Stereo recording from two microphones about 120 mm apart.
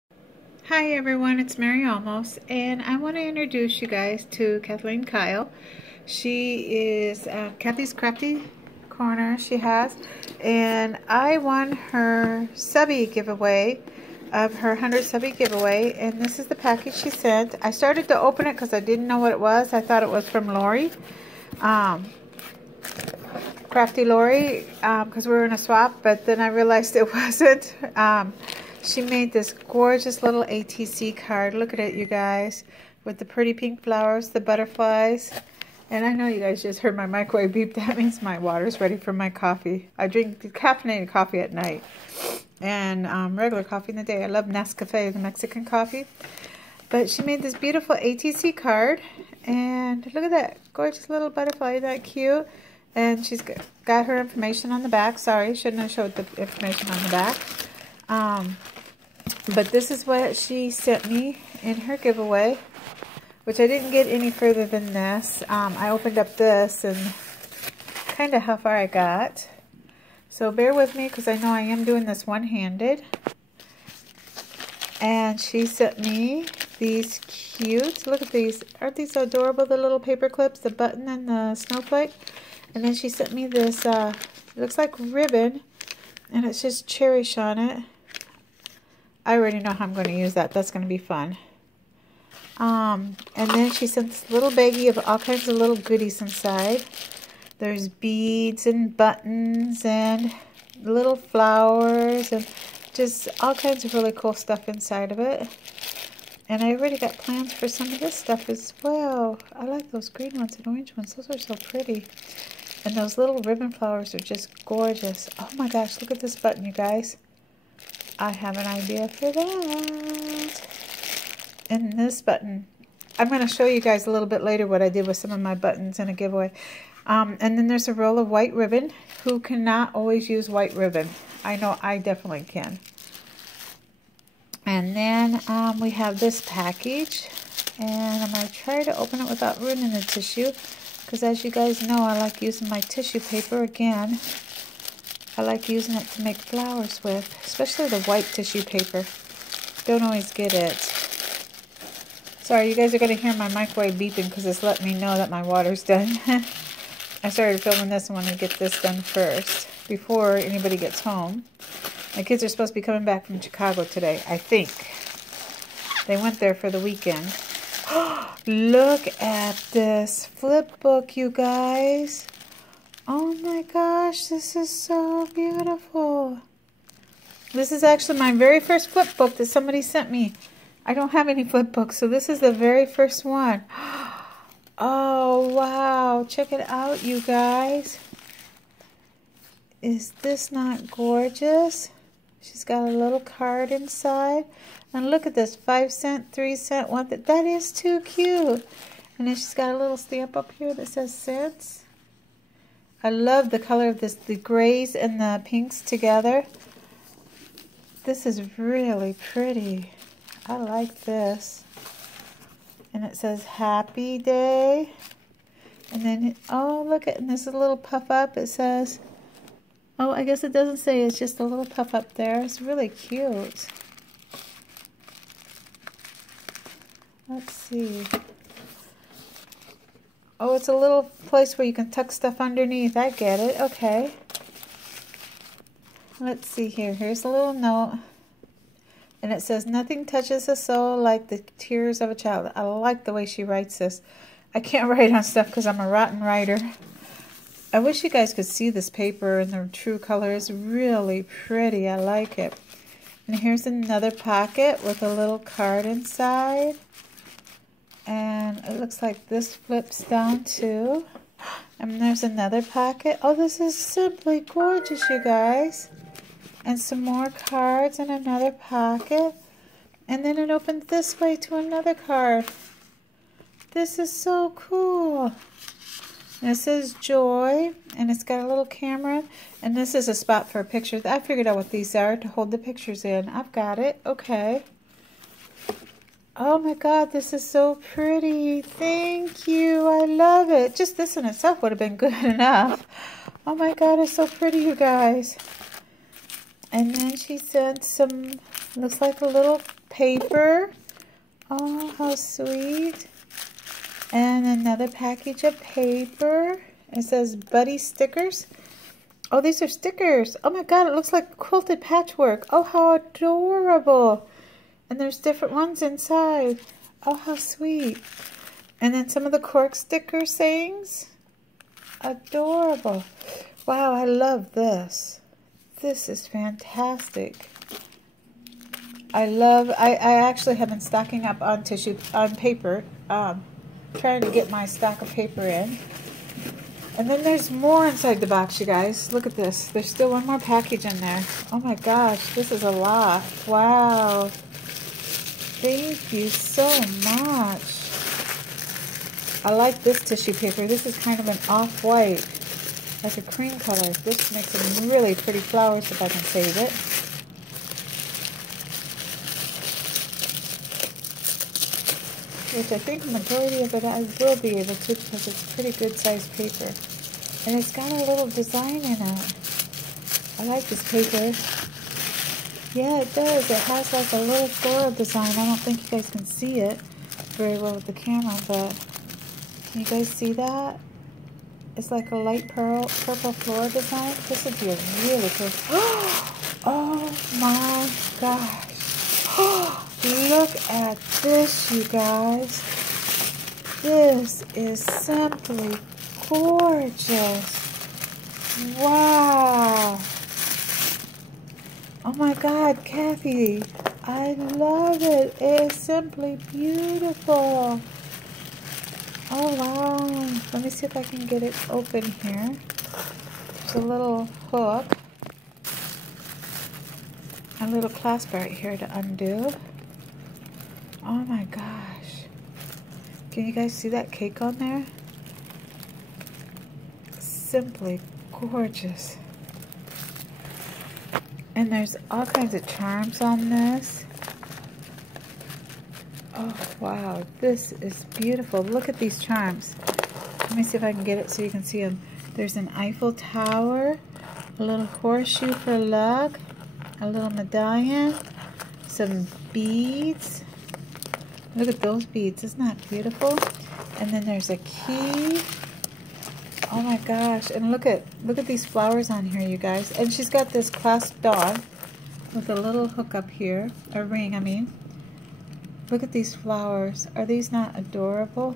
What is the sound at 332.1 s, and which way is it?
A woman's voice, 20° right (ahead or behind).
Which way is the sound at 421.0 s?
5° left (ahead or behind).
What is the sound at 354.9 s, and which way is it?
Speech, 55° right (ahead or behind).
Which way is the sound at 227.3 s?
5° left (ahead or behind).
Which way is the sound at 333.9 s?
90° right.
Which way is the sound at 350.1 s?
65° right (ahead or behind).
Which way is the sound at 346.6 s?
45° right (ahead or behind).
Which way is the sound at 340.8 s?
55° right (ahead or behind).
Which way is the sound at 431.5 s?
10° right (ahead or behind).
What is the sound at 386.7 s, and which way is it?
Speech, 30° right (ahead or behind).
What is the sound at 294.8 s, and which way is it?
Speech, 40° right (ahead or behind).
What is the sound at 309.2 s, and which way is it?
Speech, 5° right (ahead or behind).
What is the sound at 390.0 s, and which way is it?
Speech, 30° right (ahead or behind).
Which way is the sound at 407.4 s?
35° right (ahead or behind).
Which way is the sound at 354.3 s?
30° right (ahead or behind).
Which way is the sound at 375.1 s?
25° right (ahead or behind).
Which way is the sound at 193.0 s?
Centre (ahead or behind).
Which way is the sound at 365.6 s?
45° right (ahead or behind).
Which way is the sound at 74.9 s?
5° right (ahead or behind).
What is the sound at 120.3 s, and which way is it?
Crumpling, centre (ahead or behind).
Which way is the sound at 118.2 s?
Centre (ahead or behind).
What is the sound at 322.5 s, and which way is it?
Speech, 25° right (ahead or behind).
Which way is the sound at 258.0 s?
Centre (ahead or behind).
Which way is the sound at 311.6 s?
10° right (ahead or behind).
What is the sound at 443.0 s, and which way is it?
Speech, 5° right (ahead or behind).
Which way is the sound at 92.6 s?
Centre (ahead or behind).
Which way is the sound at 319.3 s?
35° right (ahead or behind).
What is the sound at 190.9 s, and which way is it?
Speech, 5° right (ahead or behind).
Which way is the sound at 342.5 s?
45° right (ahead or behind).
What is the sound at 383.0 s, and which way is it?
Speech, 30° right (ahead or behind).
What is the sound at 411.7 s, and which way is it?
Speech, 30° right (ahead or behind).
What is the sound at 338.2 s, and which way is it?
A woman's voice, 35° right (ahead or behind).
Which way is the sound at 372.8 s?
55° right (ahead or behind).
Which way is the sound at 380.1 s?
40° right (ahead or behind).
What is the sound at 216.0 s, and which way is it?
A woman's voice, centre (ahead or behind).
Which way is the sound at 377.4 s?
30° right (ahead or behind).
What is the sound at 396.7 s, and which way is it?
Speech, 50° right (ahead or behind).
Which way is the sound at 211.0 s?
Centre (ahead or behind).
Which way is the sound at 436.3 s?
5° right (ahead or behind).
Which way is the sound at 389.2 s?
50° right (ahead or behind).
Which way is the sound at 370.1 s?
45° right (ahead or behind).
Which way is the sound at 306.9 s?
5° right (ahead or behind).